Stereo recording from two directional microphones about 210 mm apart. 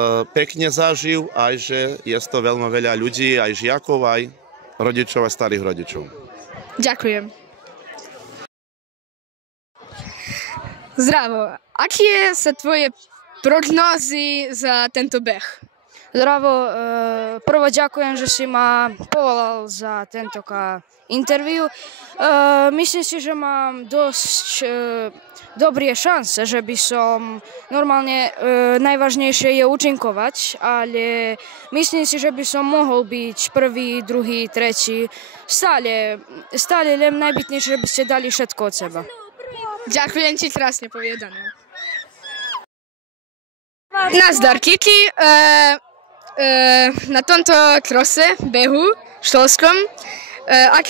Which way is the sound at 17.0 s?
55° right (ahead or behind).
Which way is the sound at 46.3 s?
40° right (ahead or behind).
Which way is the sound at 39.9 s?
55° right (ahead or behind).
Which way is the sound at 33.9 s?
50° right (ahead or behind).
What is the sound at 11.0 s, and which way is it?
Speech, 60° right (ahead or behind).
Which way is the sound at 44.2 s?
50° right (ahead or behind).